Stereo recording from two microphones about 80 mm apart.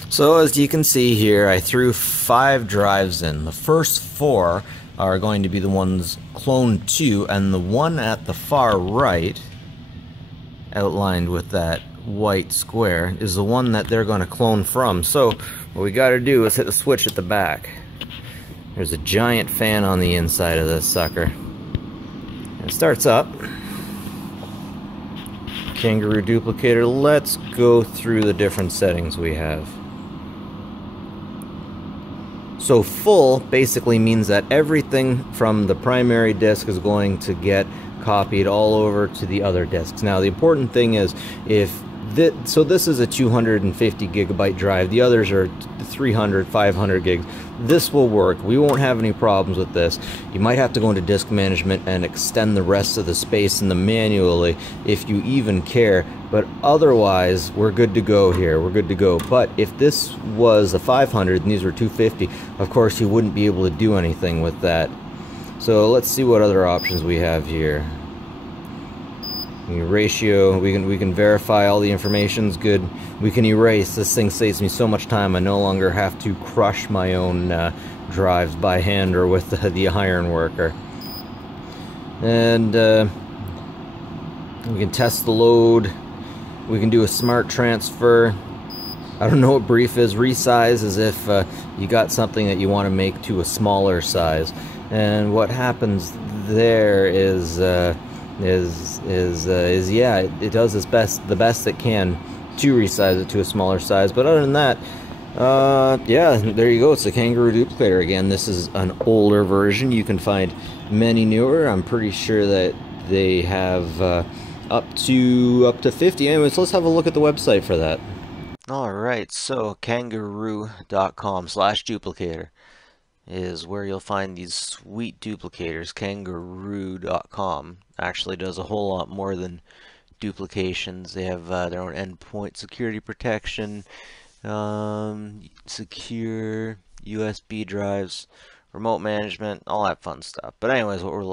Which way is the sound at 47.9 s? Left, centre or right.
Centre.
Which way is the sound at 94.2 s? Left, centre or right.
Left.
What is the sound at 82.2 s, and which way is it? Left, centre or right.
Speech, left.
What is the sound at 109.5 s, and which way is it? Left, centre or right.
Speech, centre.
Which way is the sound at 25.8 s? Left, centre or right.
Centre.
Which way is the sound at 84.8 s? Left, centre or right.
Left.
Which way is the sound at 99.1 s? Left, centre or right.
Left.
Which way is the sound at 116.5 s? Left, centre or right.
Left.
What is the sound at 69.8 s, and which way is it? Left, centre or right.
Speech, left.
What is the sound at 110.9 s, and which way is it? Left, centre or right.
Speech, left.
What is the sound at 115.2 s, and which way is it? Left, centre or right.
Speech, left.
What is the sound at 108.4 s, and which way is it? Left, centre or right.
Speech, left.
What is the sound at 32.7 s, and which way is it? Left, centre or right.
Speech, centre.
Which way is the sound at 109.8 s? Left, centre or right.
Centre.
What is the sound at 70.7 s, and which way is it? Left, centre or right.
Speech, left.